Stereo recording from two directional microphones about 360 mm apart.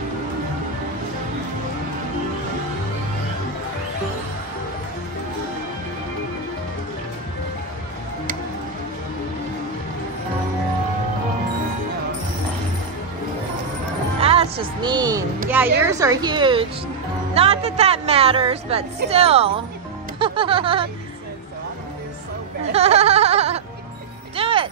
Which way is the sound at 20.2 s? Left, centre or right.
Centre.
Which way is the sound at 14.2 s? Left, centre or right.
Centre.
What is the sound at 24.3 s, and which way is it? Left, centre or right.
Music, centre.